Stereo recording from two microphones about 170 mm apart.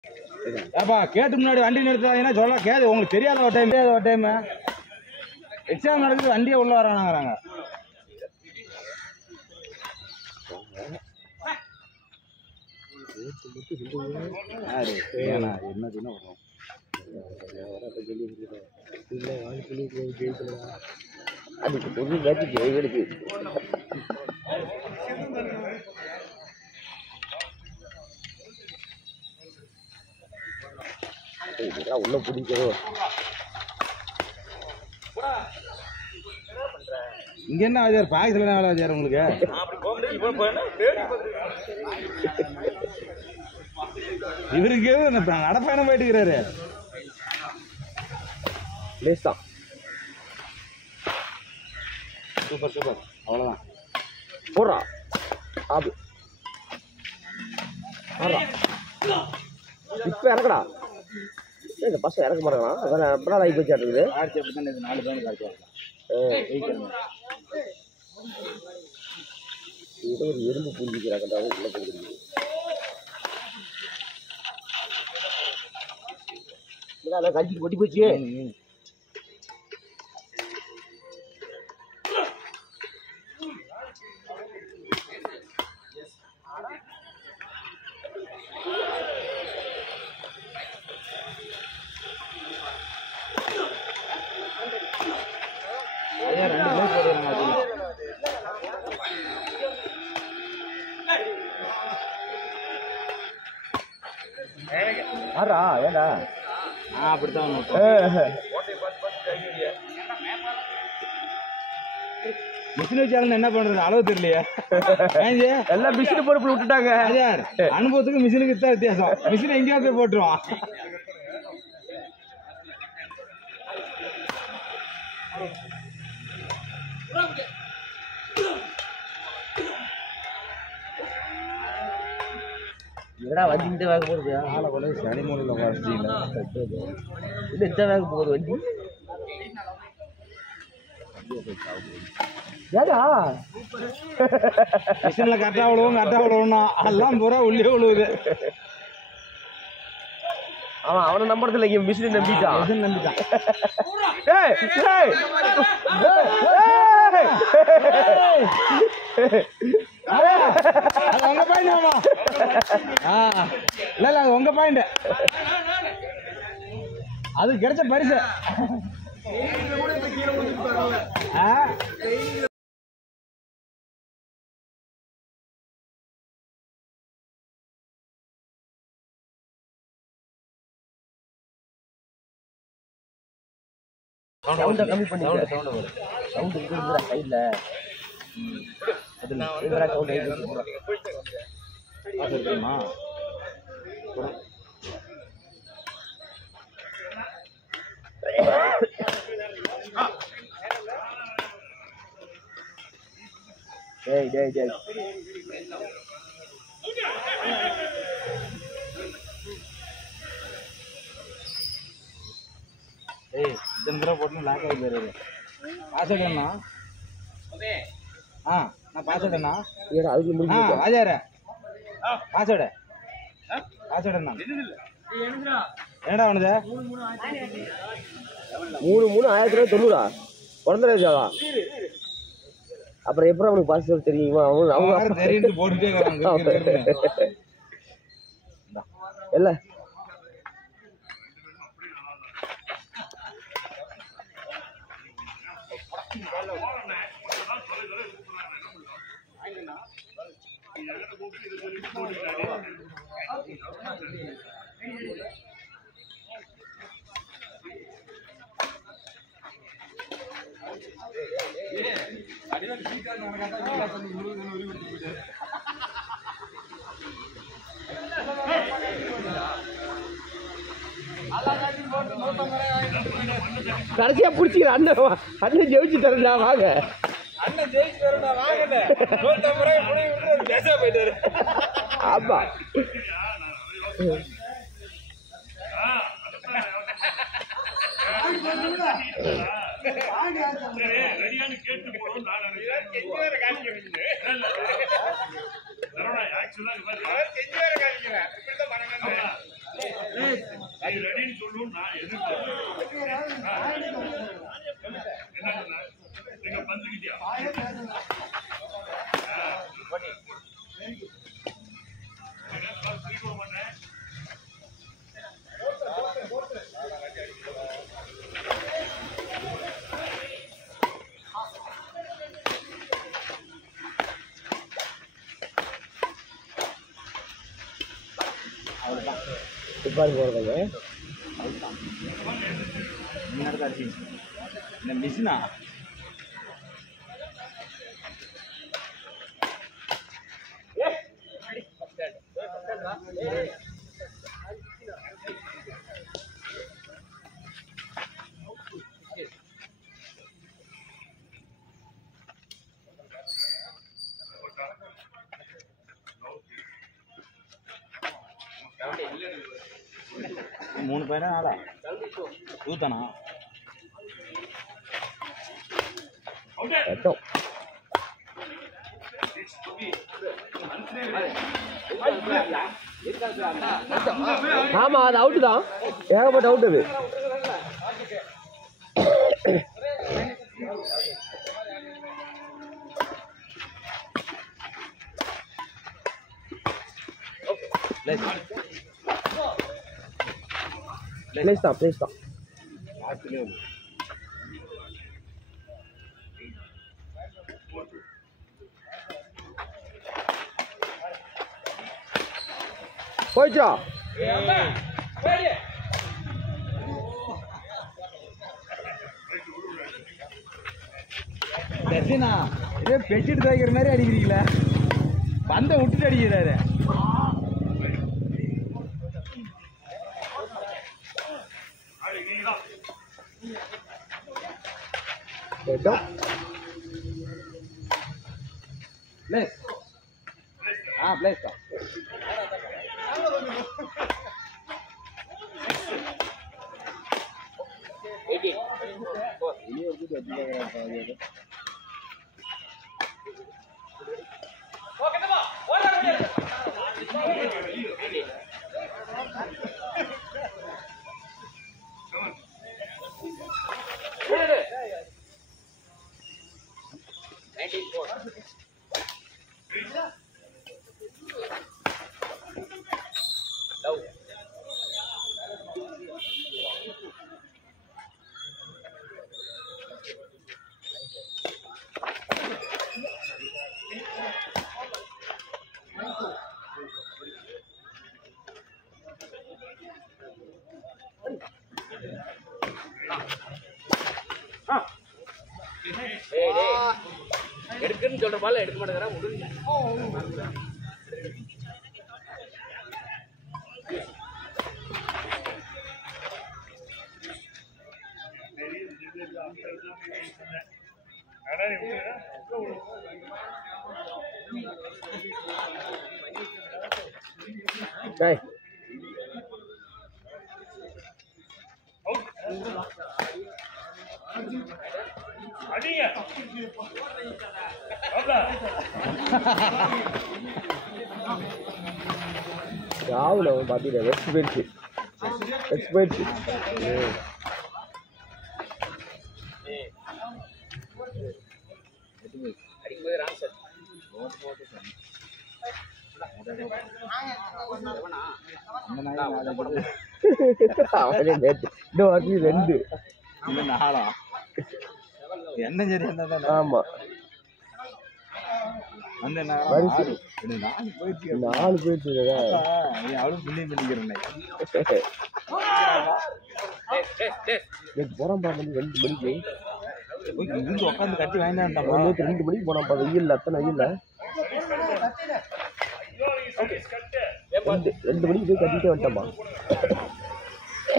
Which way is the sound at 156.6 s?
10° right (ahead or behind).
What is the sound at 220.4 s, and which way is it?
A man's voice, 45° left (ahead or behind).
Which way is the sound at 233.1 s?
10° right (ahead or behind).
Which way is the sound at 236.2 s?
15° right (ahead or behind).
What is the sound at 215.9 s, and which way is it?
A man's voice, 50° left (ahead or behind).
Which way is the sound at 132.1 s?
15° left (ahead or behind).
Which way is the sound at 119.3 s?
50° left (ahead or behind).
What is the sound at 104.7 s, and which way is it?
Music, 50° left (ahead or behind).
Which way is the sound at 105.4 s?
25° right (ahead or behind).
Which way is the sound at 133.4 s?
5° right (ahead or behind).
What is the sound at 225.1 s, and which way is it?
Speech, 20° right (ahead or behind).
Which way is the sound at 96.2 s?
40° left (ahead or behind).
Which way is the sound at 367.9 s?
5° right (ahead or behind).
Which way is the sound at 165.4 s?
30° left (ahead or behind).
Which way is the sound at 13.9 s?
50° left (ahead or behind).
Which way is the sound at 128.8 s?
60° left (ahead or behind).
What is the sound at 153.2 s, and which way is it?
A man's voice, 10° right (ahead or behind).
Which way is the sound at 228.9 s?
25° right (ahead or behind).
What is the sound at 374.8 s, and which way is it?
A man's voice, 30° right (ahead or behind).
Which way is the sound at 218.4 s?
45° left (ahead or behind).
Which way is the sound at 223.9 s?
45° left (ahead or behind).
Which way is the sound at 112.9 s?
45° left (ahead or behind).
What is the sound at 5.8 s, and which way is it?
A man's voice, 55° left (ahead or behind).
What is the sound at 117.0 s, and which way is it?
A man's voice, 50° left (ahead or behind).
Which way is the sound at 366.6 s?
30° left (ahead or behind).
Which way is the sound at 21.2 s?
5° right (ahead or behind).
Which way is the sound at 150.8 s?
15° right (ahead or behind).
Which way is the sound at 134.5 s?
55° left (ahead or behind).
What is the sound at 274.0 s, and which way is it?
Speech, 35° right (ahead or behind).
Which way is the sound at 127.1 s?
30° left (ahead or behind).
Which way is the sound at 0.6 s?
55° left (ahead or behind).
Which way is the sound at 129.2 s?
35° left (ahead or behind).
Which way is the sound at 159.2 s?
20° right (ahead or behind).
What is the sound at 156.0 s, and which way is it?
A man's voice, 55° left (ahead or behind).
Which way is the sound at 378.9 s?
20° right (ahead or behind).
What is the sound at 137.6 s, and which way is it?
Speech, 5° right (ahead or behind).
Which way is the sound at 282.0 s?
25° right (ahead or behind).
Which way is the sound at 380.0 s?
10° right (ahead or behind).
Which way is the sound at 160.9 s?
55° left (ahead or behind).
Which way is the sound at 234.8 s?
50° left (ahead or behind).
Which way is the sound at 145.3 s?
50° left (ahead or behind).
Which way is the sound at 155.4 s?
30° left (ahead or behind).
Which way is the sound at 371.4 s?
5° left (ahead or behind).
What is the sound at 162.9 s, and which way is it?
A man's voice, 50° left (ahead or behind).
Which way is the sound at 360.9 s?
50° left (ahead or behind).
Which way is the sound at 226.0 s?
50° left (ahead or behind).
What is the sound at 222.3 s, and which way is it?
A man's voice, 45° left (ahead or behind).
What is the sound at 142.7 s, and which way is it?
Speech, 30° right (ahead or behind).